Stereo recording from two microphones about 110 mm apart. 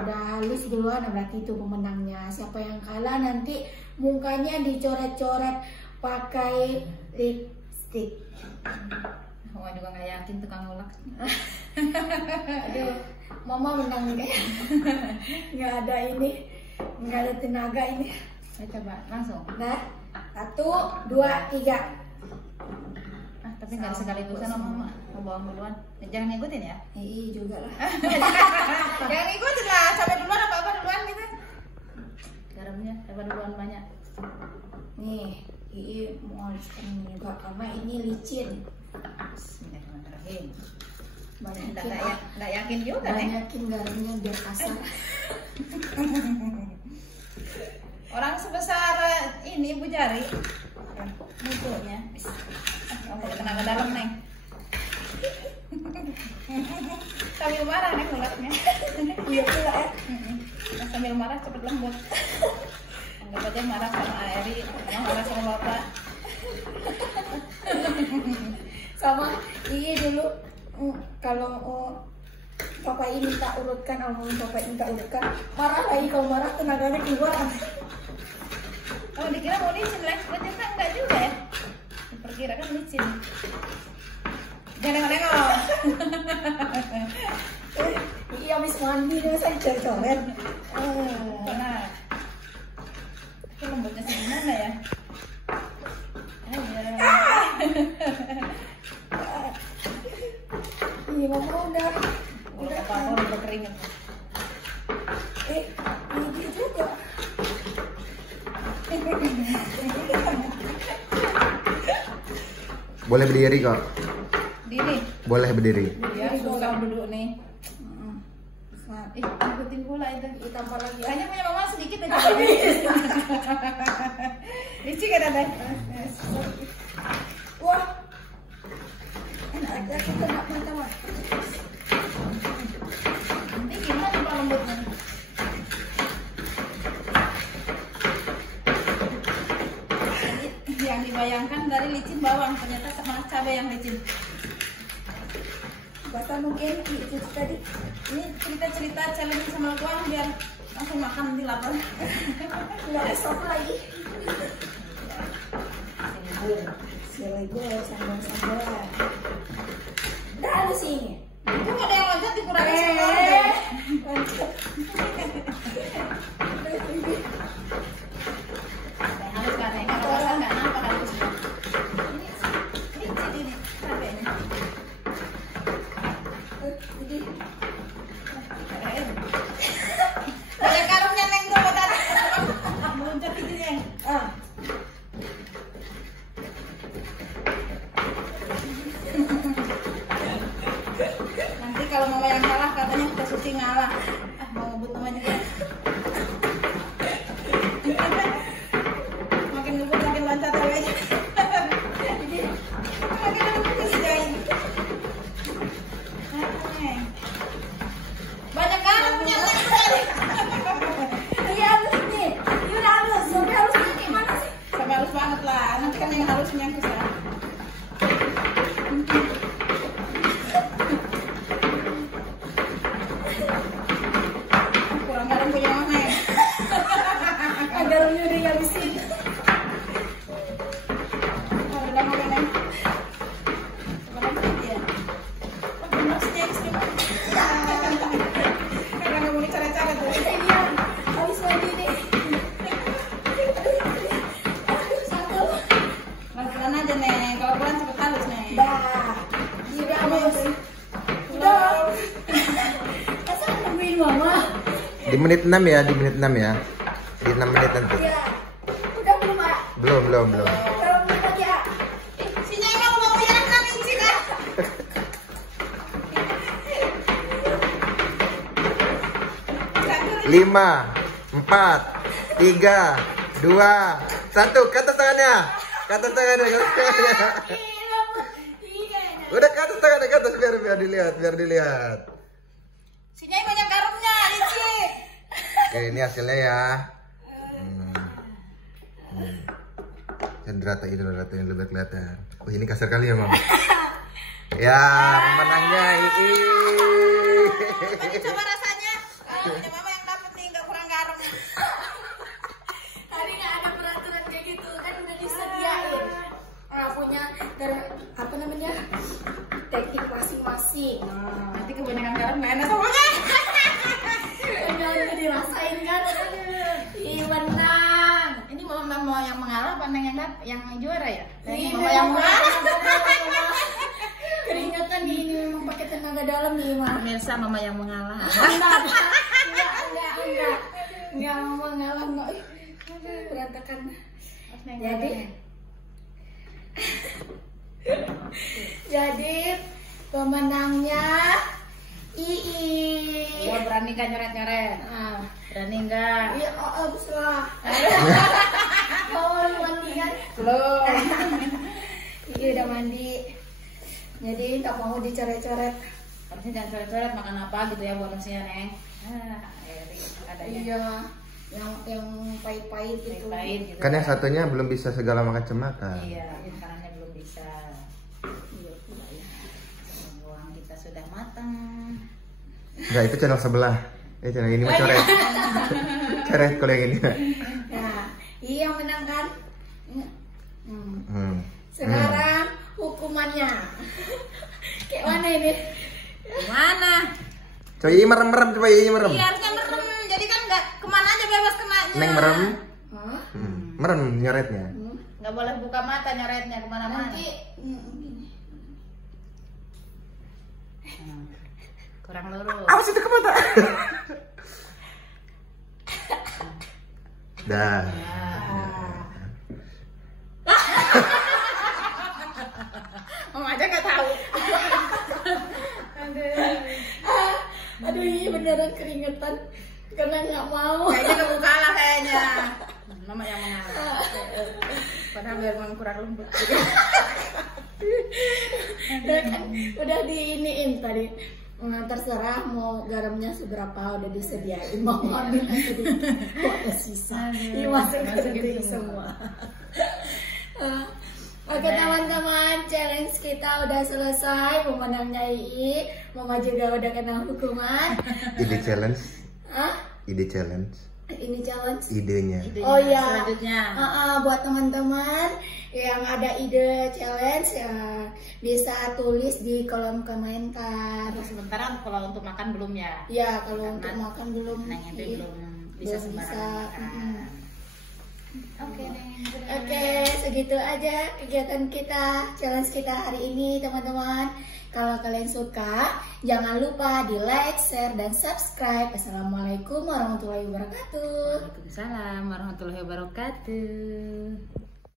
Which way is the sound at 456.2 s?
Centre (ahead or behind).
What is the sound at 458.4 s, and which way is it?
A woman's voice, 30° left (ahead or behind).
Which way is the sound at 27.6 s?
Centre (ahead or behind).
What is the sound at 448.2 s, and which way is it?
A man's voice, centre (ahead or behind).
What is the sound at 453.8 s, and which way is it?
A woman's voice, 30° left (ahead or behind).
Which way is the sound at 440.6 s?
40° left (ahead or behind).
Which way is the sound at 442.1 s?
30° left (ahead or behind).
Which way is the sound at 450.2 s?
Centre (ahead or behind).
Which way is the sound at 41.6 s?
Centre (ahead or behind).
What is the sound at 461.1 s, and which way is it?
A man's voice, centre (ahead or behind).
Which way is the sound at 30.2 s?
Centre (ahead or behind).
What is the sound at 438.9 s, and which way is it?
Chuckle, 30° left (ahead or behind).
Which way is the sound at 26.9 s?
30° left (ahead or behind).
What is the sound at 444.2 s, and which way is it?
A woman's voice, 30° left (ahead or behind).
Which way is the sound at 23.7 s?
Centre (ahead or behind).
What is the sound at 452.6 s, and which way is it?
A woman's voice, 30° left (ahead or behind).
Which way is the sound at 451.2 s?
30° left (ahead or behind).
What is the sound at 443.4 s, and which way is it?
Music, 30° left (ahead or behind).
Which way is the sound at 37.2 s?
30° left (ahead or behind).